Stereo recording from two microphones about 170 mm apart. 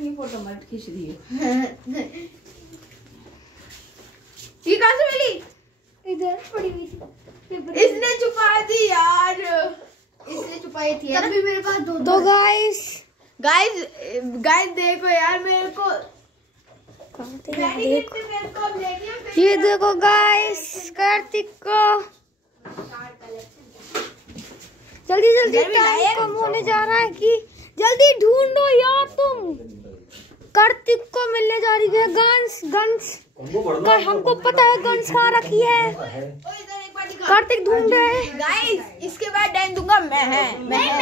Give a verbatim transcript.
ये फोटो मत खींच दियो। ये कहाँ से मिली? इधर पड़ी हुई थी। इसने छुपा दी यार, इसने छुपाई थी। तब भी मेरे पास दो दो गाइस गाइस गाइस देखो यार मेरे को देखो ये देखो गाइस कार्तिक को जल्दी जल्दी टाइम कम होने जा रहा है कि जल्दी ढूंढो यार तुम। कार्तिक को मिलने जा रही है गन्स गन्स हमको पता है गन्स कहाँ रखी है। कार्तिक ढूंढ रहे हैं गाइस। इसके बाद टाइम दूंगा मैं मैं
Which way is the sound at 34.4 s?
20° left (ahead or behind).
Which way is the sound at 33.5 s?
35° left (ahead or behind).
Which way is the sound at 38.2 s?
Centre (ahead or behind).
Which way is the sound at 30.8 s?
5° left (ahead or behind).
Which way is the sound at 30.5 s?
20° left (ahead or behind).